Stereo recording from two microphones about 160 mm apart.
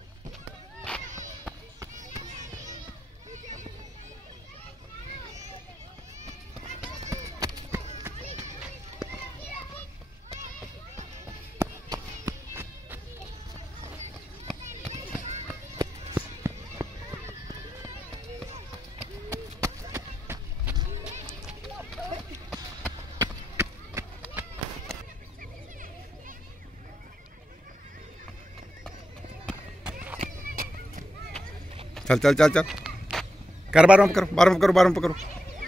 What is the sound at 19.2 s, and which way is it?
Run, 15° right (ahead or behind).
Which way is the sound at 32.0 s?
Centre (ahead or behind).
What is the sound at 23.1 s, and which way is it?
Run, 20° right (ahead or behind).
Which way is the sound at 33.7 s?
5° right (ahead or behind).